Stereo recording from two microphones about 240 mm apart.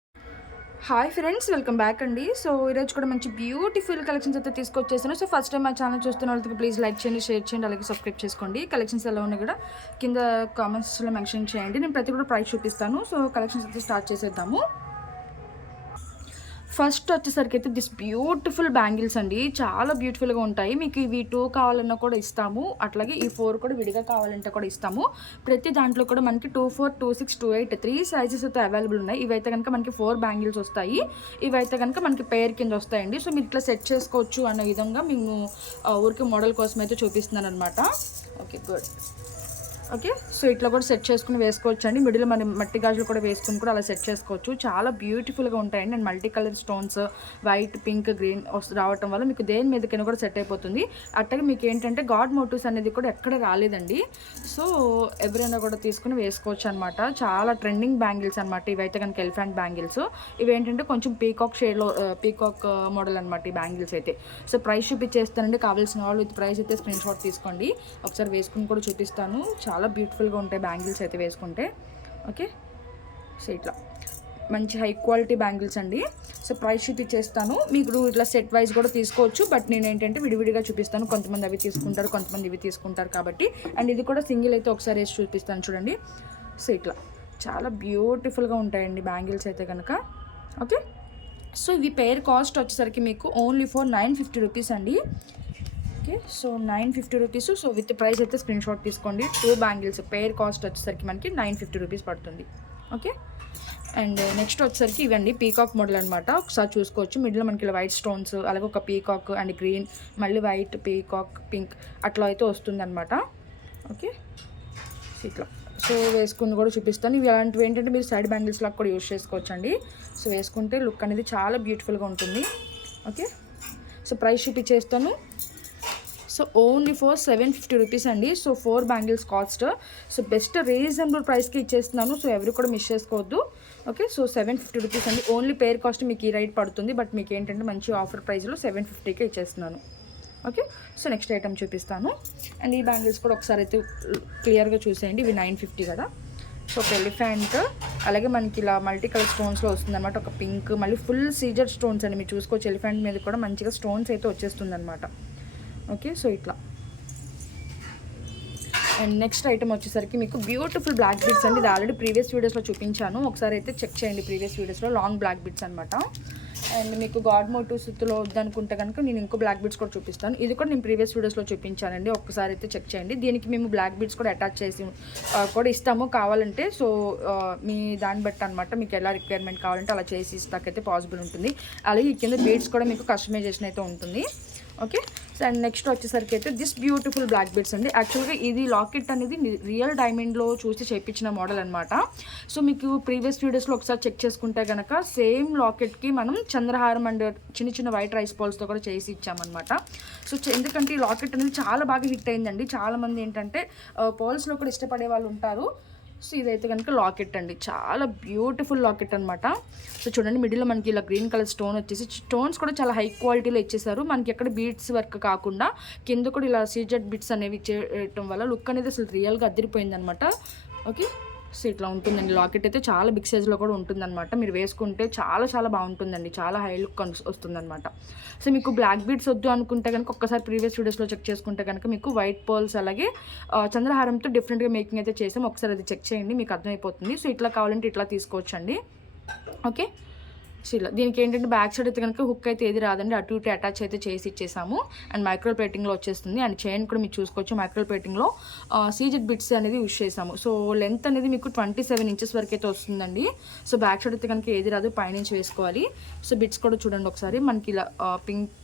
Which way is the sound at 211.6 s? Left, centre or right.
Centre.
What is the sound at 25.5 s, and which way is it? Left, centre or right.
Speech, left.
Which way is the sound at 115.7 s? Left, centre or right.
Centre.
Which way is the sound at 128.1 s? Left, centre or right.
Centre.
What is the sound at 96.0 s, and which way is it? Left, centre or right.
A woman's voice, left.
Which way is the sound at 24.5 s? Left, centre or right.
Centre.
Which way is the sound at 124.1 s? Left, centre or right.
Centre.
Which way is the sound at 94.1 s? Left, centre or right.
Centre.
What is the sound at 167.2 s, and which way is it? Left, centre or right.
Speech, centre.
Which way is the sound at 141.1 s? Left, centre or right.
Centre.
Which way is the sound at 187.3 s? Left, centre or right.
Centre.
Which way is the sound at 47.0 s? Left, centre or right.
Centre.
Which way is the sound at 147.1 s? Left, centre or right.
Centre.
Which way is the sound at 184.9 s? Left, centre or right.
Centre.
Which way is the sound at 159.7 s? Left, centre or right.
Centre.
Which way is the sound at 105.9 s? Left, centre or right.
Centre.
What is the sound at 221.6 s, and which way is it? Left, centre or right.
A woman's voice, centre.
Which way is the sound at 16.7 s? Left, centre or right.
Centre.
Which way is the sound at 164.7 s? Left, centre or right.
Centre.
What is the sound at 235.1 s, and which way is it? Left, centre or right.
A woman's voice, centre.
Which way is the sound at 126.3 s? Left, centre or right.
Centre.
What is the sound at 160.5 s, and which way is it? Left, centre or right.
Speech, centre.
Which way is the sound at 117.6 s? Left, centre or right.
Centre.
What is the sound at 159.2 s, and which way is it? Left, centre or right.
Speech, centre.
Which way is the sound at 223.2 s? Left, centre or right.
Centre.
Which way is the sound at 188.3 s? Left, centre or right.
Centre.